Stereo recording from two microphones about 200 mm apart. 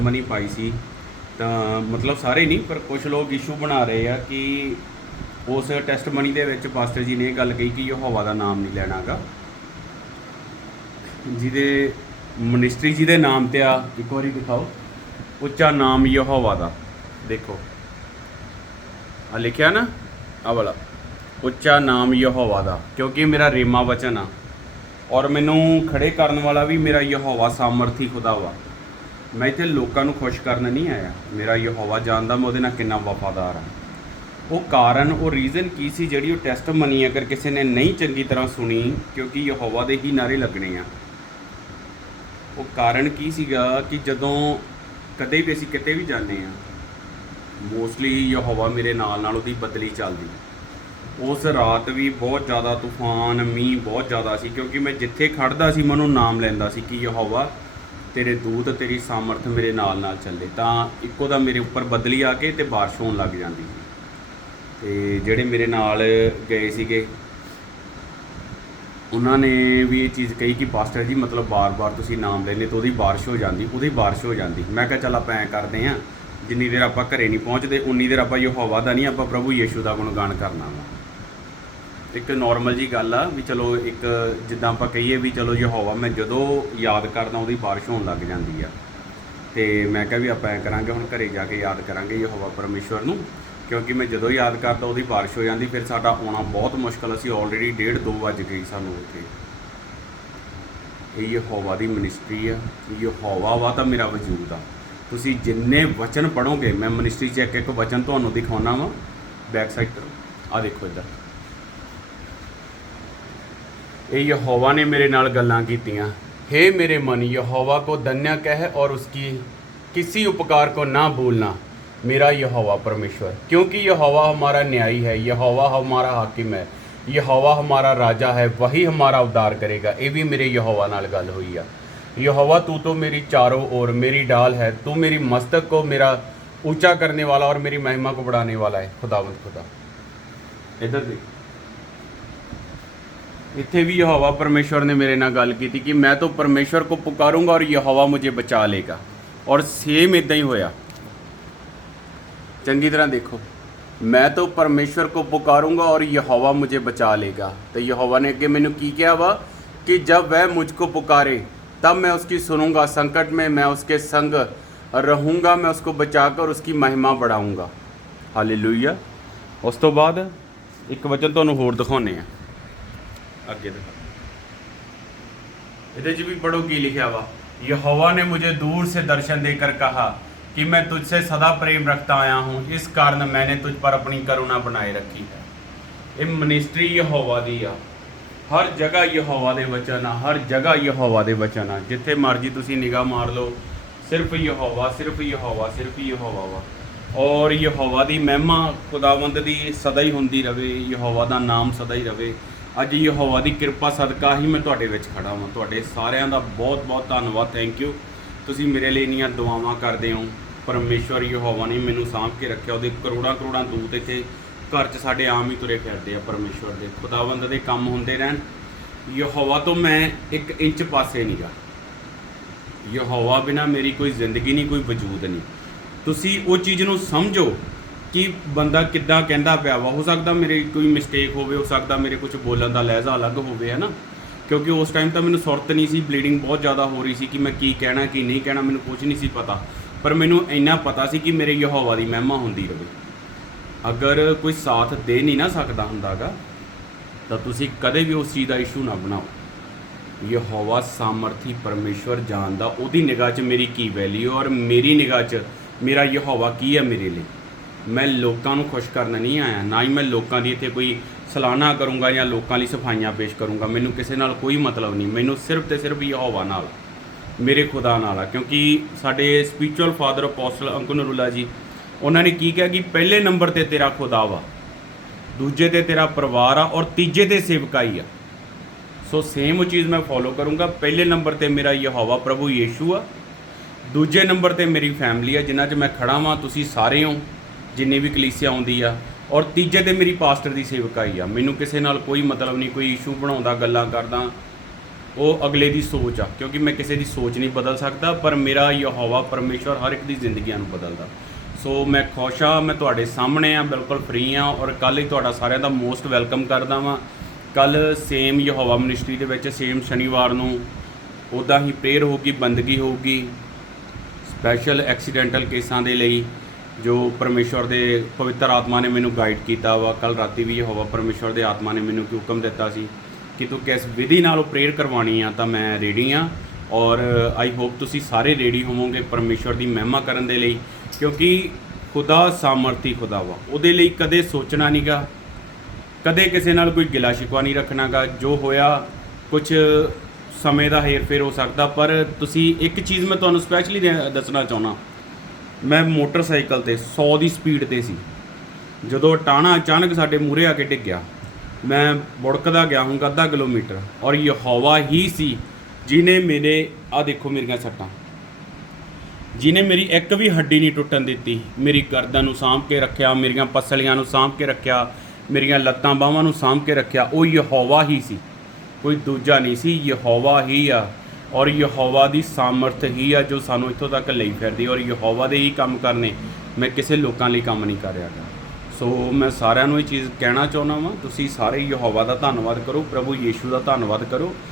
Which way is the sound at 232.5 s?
15° right (ahead or behind).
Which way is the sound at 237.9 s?
15° right (ahead or behind).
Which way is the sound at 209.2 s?
15° right (ahead or behind).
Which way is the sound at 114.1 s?
10° right (ahead or behind).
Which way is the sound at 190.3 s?
15° right (ahead or behind).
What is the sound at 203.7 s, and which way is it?
Speech, 20° right (ahead or behind).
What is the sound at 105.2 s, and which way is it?
Speech, 15° right (ahead or behind).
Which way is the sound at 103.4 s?
15° right (ahead or behind).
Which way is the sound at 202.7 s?
15° right (ahead or behind).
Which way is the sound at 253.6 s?
50° right (ahead or behind).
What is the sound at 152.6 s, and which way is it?
A man's voice, 15° left (ahead or behind).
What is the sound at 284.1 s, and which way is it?
Speech, 15° right (ahead or behind).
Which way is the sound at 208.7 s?
55° right (ahead or behind).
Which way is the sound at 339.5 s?
15° right (ahead or behind).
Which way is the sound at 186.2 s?
20° right (ahead or behind).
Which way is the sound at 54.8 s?
10° right (ahead or behind).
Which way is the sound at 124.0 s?
5° right (ahead or behind).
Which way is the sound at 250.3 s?
15° right (ahead or behind).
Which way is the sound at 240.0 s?
10° right (ahead or behind).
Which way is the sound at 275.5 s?
10° right (ahead or behind).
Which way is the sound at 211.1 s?
15° right (ahead or behind).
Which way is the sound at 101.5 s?
15° right (ahead or behind).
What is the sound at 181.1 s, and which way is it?
A man's voice, 15° right (ahead or behind).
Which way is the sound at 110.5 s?
20° right (ahead or behind).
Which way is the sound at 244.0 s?
15° right (ahead or behind).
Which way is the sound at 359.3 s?
35° right (ahead or behind).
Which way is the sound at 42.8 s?
10° right (ahead or behind).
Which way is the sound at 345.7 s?
10° right (ahead or behind).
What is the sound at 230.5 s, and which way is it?
A man's voice, 15° right (ahead or behind).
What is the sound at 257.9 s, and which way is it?
A man's voice, 15° right (ahead or behind).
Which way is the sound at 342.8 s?
20° right (ahead or behind).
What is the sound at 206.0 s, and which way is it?
Speech, 15° right (ahead or behind).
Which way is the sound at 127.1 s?
10° right (ahead or behind).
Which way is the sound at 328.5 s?
15° right (ahead or behind).